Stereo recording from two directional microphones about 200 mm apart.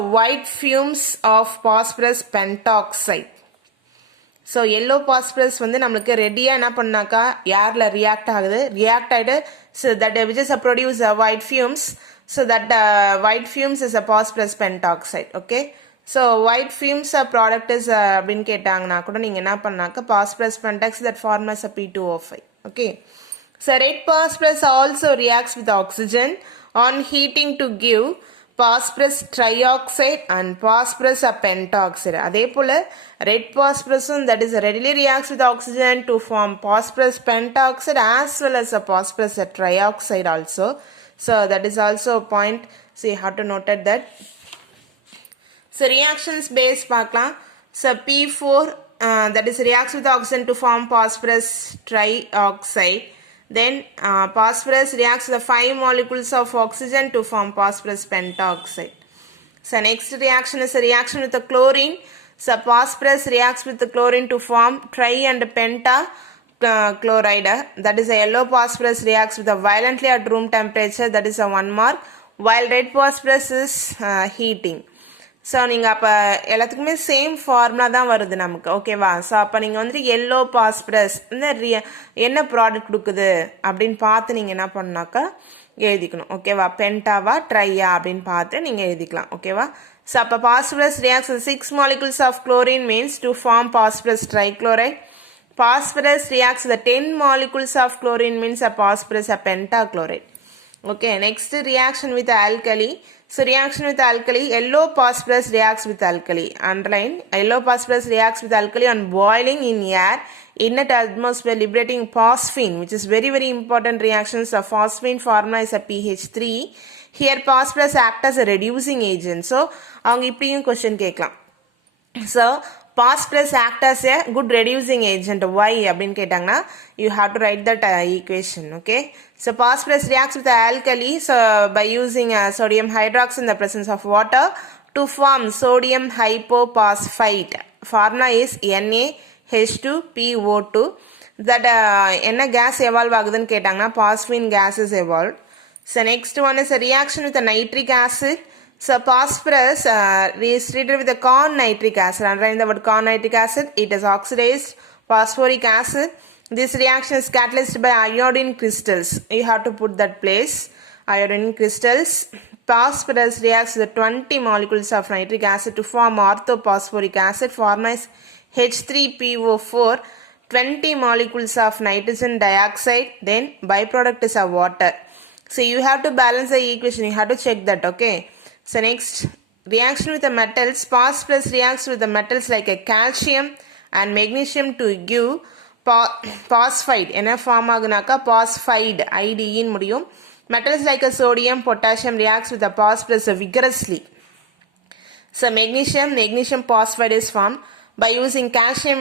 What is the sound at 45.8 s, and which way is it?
A woman's voice, 25° right (ahead or behind).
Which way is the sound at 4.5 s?
25° right (ahead or behind).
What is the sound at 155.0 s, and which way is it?
A woman's voice, 15° right (ahead or behind).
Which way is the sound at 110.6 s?
15° right (ahead or behind).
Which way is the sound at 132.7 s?
15° right (ahead or behind).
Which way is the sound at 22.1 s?
20° right (ahead or behind).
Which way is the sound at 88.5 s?
15° right (ahead or behind).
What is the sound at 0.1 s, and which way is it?
A woman's voice, 25° right (ahead or behind).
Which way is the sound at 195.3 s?
20° right (ahead or behind).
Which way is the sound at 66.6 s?
15° right (ahead or behind).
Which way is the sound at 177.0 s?
15° right (ahead or behind).